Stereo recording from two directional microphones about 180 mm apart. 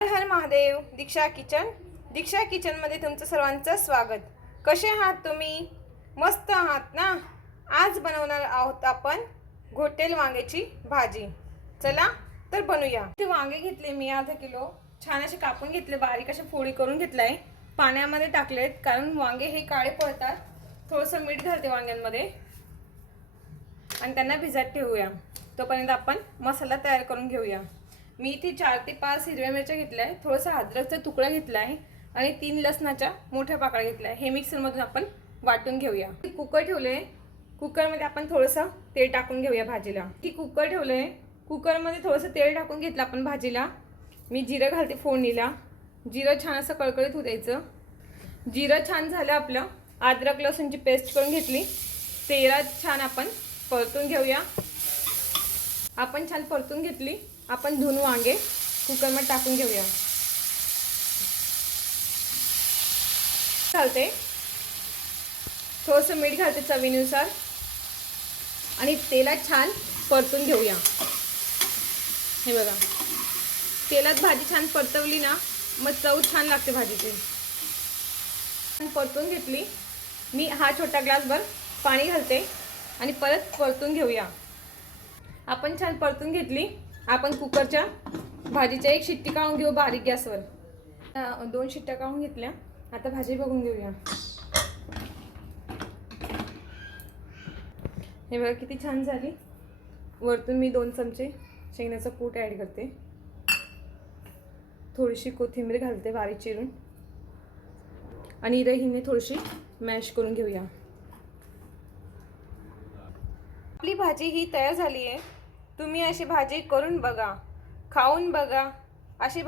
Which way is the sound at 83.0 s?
Centre (ahead or behind).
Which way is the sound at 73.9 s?
35° right (ahead or behind).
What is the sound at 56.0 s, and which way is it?
Speech, 10° right (ahead or behind).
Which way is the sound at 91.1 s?
Centre (ahead or behind).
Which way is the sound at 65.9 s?
10° right (ahead or behind).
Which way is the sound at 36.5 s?
10° right (ahead or behind).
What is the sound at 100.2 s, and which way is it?
A woman's voice, 20° right (ahead or behind).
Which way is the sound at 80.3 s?
10° right (ahead or behind).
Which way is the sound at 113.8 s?
15° left (ahead or behind).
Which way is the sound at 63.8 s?
10° right (ahead or behind).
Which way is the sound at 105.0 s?
20° right (ahead or behind).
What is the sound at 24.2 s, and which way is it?
A woman's voice, 40° right (ahead or behind).